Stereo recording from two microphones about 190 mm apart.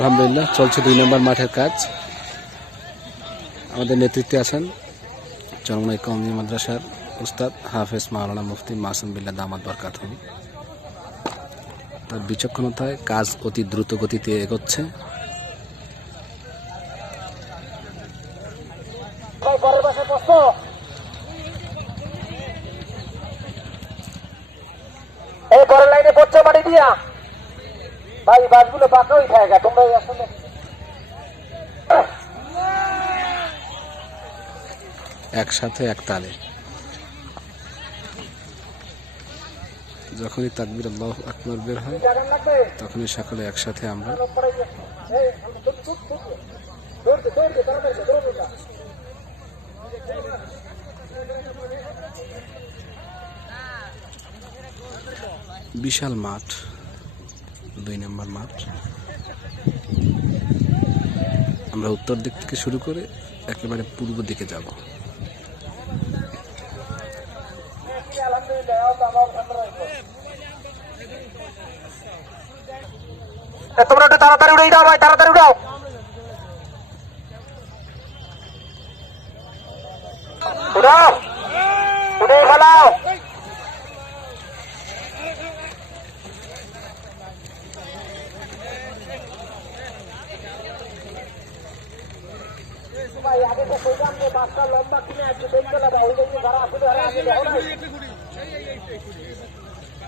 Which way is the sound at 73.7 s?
15° right (ahead or behind).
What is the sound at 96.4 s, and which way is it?
Speech, 45° left (ahead or behind).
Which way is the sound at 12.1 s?
5° left (ahead or behind).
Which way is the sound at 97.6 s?
55° left (ahead or behind).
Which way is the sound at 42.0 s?
45° left (ahead or behind).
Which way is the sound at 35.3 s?
5° left (ahead or behind).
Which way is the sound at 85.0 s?
35° right (ahead or behind).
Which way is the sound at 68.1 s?
45° right (ahead or behind).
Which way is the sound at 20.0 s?
20° right (ahead or behind).